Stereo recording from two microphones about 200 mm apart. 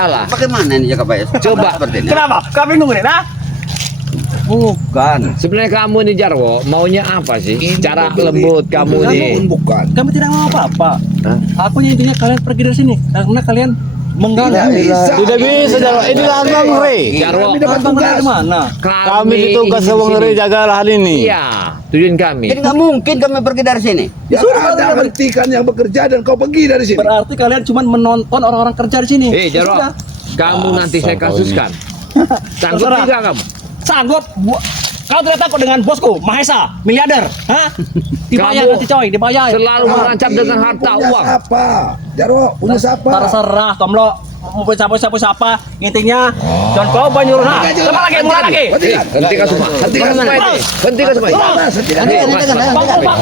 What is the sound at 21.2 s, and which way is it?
Speech, 50° right (ahead or behind).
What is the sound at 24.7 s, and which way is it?
Speech, 60° right (ahead or behind).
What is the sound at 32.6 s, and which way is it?
Speech, 45° right (ahead or behind).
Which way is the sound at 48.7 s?
50° right (ahead or behind).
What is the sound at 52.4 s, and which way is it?
A man's voice, 20° right (ahead or behind).